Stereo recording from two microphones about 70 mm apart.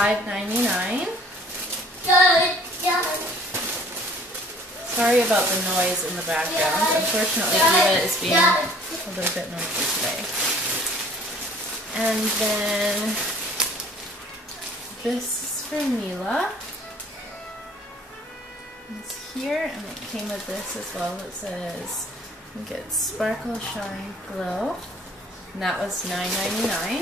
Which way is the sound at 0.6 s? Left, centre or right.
Centre.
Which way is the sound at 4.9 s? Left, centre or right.
Centre.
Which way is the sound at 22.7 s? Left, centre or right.
Centre.